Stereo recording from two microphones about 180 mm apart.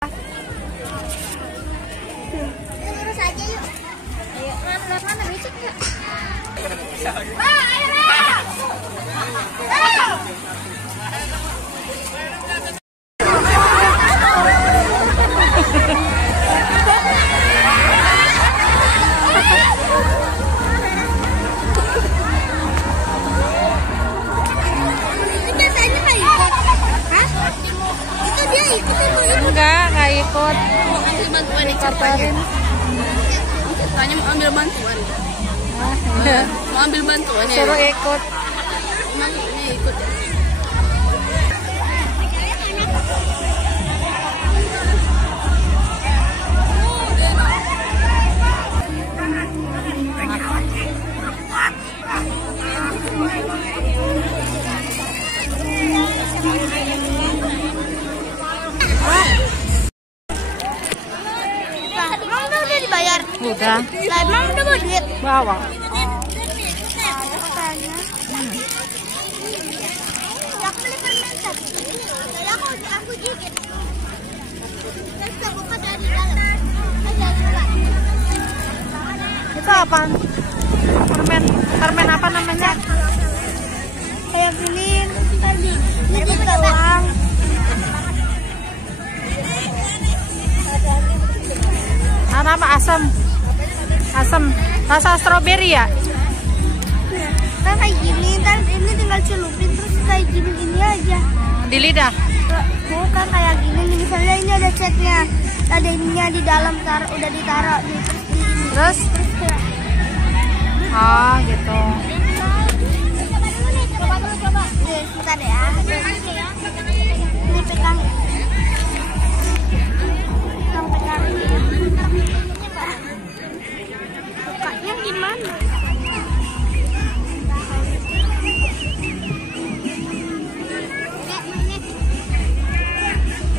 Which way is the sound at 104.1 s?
10° left (ahead or behind).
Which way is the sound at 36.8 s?
75° left (ahead or behind).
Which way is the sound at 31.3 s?
65° left (ahead or behind).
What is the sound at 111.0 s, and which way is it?
Speech, 5° left (ahead or behind).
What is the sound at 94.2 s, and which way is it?
Speech, 5° left (ahead or behind).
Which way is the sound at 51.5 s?
Centre (ahead or behind).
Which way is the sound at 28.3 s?
55° right (ahead or behind).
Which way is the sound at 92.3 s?
Centre (ahead or behind).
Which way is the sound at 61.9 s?
5° left (ahead or behind).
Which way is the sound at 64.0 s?
5° left (ahead or behind).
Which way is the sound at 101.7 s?
Centre (ahead or behind).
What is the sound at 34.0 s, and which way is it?
Speech, 70° left (ahead or behind).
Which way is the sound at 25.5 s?
55° right (ahead or behind).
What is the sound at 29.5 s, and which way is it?
Music, centre (ahead or behind).